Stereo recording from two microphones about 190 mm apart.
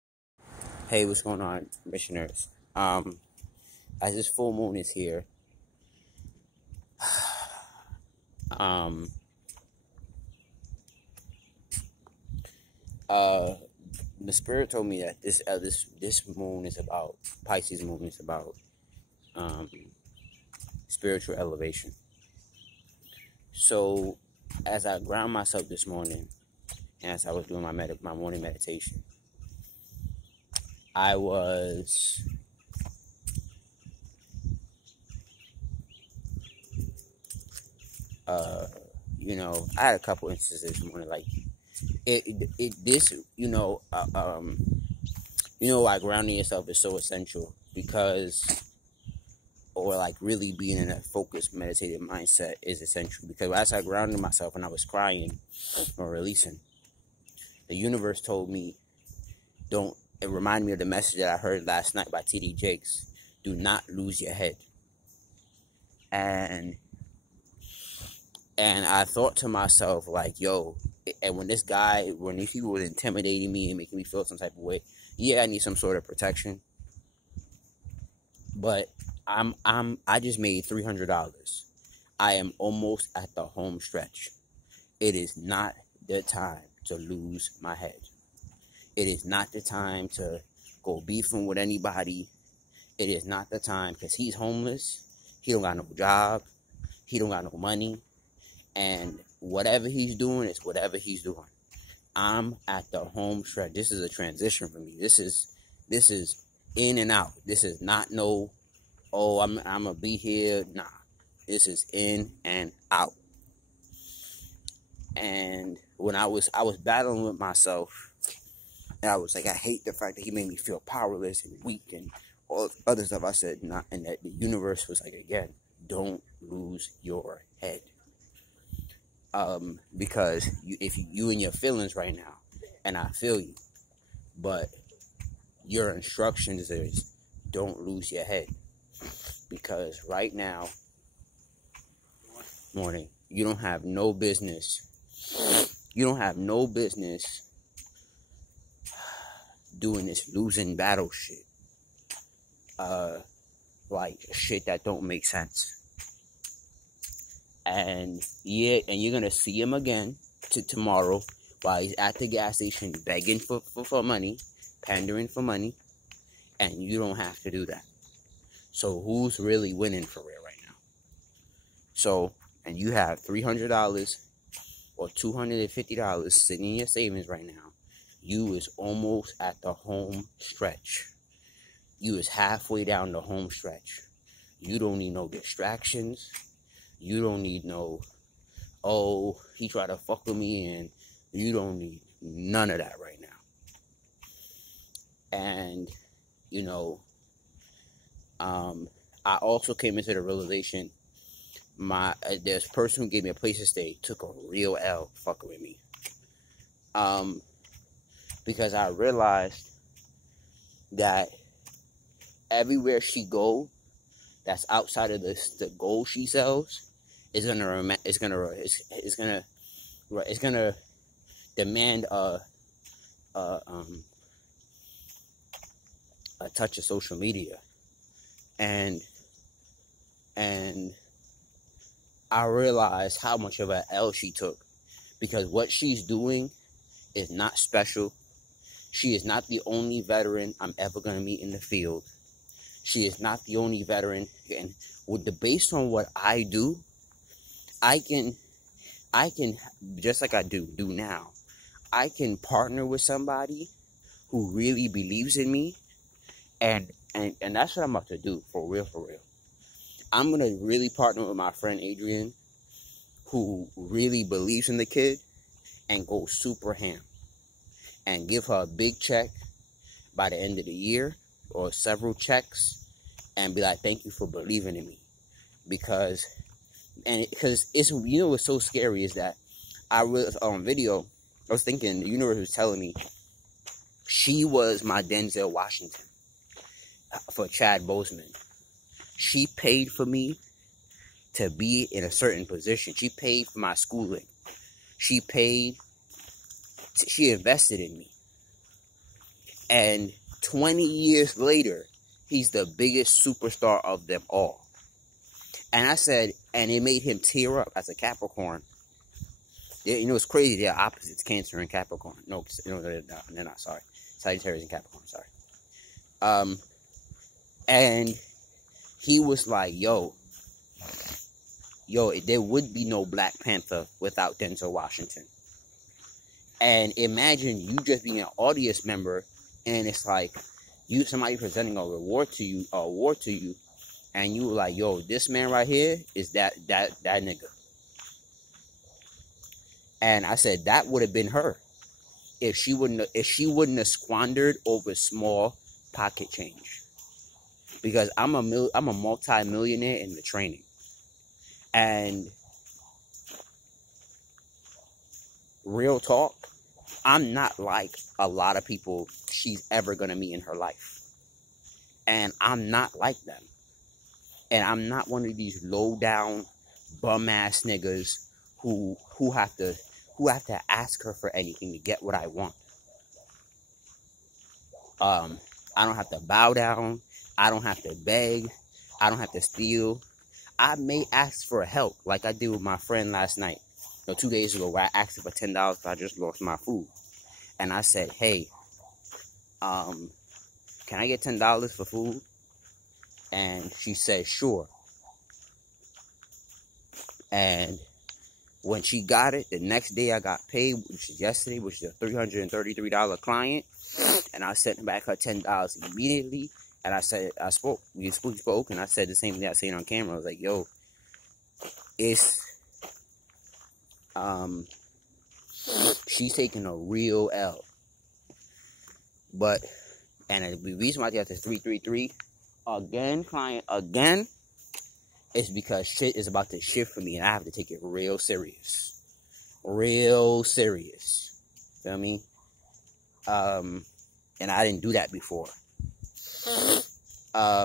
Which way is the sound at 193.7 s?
45° right (ahead or behind).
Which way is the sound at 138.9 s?
20° left (ahead or behind).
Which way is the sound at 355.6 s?
20° left (ahead or behind).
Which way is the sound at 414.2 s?
20° left (ahead or behind).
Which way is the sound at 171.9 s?
20° left (ahead or behind).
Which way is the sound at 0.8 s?
15° left (ahead or behind).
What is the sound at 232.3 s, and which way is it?
Speech, 20° left (ahead or behind).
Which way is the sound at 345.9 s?
20° left (ahead or behind).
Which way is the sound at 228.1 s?
20° left (ahead or behind).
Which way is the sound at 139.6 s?
20° left (ahead or behind).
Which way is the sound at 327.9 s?
20° left (ahead or behind).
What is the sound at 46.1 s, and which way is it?
Speech, 25° left (ahead or behind).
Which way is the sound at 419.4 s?
15° left (ahead or behind).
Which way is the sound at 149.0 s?
20° left (ahead or behind).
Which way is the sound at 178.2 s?
30° left (ahead or behind).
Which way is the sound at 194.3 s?
25° left (ahead or behind).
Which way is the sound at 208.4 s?
25° left (ahead or behind).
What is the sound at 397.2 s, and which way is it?
Speech, 15° left (ahead or behind).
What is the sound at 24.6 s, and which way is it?
Speech, 20° left (ahead or behind).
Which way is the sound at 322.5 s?
20° left (ahead or behind).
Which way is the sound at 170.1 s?
15° left (ahead or behind).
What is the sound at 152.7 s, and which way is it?
Speech, 20° left (ahead or behind).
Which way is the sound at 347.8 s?
20° left (ahead or behind).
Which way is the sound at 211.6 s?
45° right (ahead or behind).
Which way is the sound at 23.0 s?
25° left (ahead or behind).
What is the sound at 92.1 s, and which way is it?
Speech, 20° left (ahead or behind).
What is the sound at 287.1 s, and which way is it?
Speech, 20° left (ahead or behind).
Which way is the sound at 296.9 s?
15° left (ahead or behind).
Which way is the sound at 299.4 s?
15° left (ahead or behind).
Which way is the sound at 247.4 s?
20° left (ahead or behind).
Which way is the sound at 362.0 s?
15° left (ahead or behind).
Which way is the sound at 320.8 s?
20° left (ahead or behind).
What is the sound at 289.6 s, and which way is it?
Speech, 10° left (ahead or behind).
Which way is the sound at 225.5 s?
45° right (ahead or behind).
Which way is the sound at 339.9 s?
15° left (ahead or behind).